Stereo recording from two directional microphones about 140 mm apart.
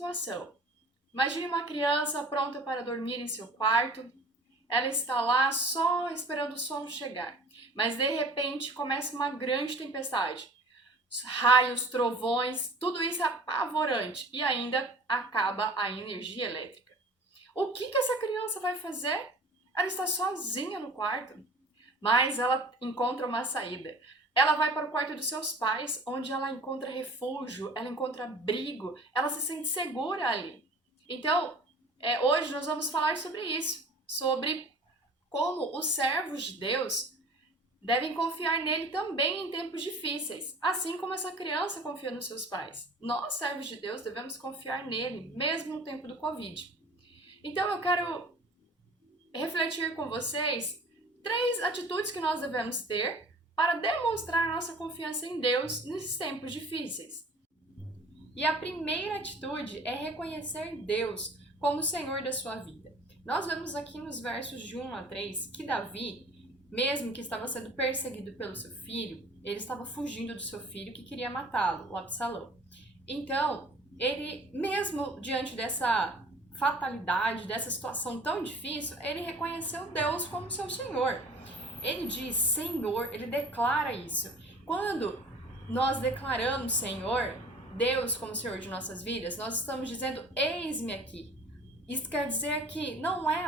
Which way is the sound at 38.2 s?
40° left (ahead or behind).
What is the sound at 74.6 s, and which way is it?
A woman's voice, 10° left (ahead or behind).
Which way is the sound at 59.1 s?
10° left (ahead or behind).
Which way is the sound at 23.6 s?
40° left (ahead or behind).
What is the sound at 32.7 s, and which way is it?
Speech, 35° left (ahead or behind).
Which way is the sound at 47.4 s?
35° left (ahead or behind).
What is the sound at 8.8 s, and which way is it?
Speech, 25° left (ahead or behind).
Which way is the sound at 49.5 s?
35° left (ahead or behind).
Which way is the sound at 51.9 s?
35° left (ahead or behind).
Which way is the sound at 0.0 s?
30° left (ahead or behind).